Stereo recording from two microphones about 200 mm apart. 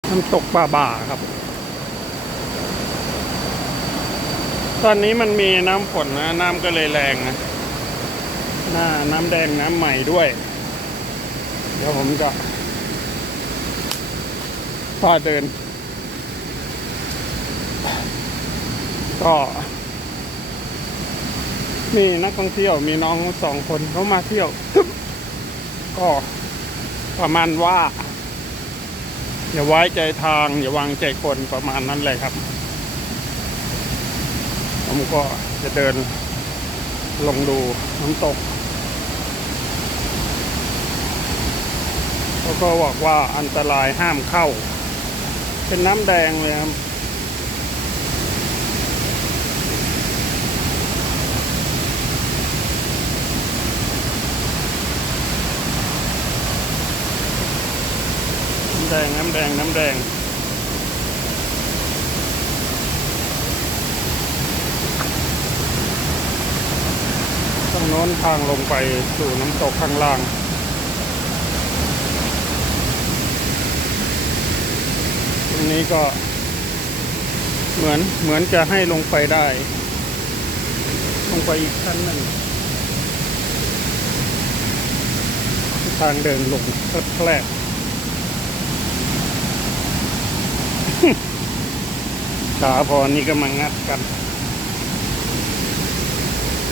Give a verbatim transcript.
น้ำตกป่าบ่าครับตอนนี้มันมีน้ำฝนนะน้ำก็เลยแรงนะหน้าน้ำแดงน้ำใหม่ด้วยเดี๋ยวผมจะพาเดินก็มีนักท่องเที่ยวมีน้องสองคนเขามาเที่ยวก็ประมาณว่าอย่าไว้ใจทางอย่าวางใจคนประมาณนั้นเลยครับผมก็จะเดินลงดูน้ำตกเขาก็บอกว่าอันตรายห้ามเข้าเป็นน้ำแดงเลยครับน้ำแดงน้ำแดงน้ำแดงตรงโน้นทางลงไปสู่น้ำตกข้างล่างตรงนี้ก็เหมือนเหมือนจะให้ลงไปได้ลงไปอีกชั้นหนึ่งทางเดินลงแคบขาพอนี่ก็มางัดกัน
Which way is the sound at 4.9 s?
Centre (ahead or behind).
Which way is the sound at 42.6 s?
15° left (ahead or behind).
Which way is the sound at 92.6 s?
5° left (ahead or behind).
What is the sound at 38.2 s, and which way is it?
Speech, 20° left (ahead or behind).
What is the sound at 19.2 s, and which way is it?
Speech, 15° left (ahead or behind).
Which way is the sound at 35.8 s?
10° left (ahead or behind).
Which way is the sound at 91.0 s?
15° left (ahead or behind).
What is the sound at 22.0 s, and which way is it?
Speech, 15° left (ahead or behind).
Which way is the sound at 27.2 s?
10° left (ahead or behind).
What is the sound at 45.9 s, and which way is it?
Speech, 15° left (ahead or behind).